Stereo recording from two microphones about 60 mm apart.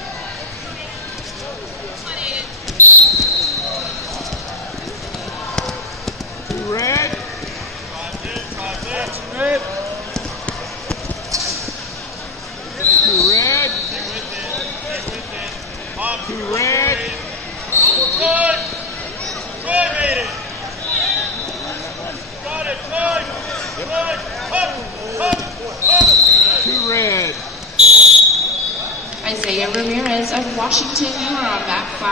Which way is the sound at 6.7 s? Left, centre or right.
Left.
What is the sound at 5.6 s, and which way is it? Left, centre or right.
Basketball bounce, centre.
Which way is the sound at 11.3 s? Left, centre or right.
Right.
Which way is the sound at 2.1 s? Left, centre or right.
Centre.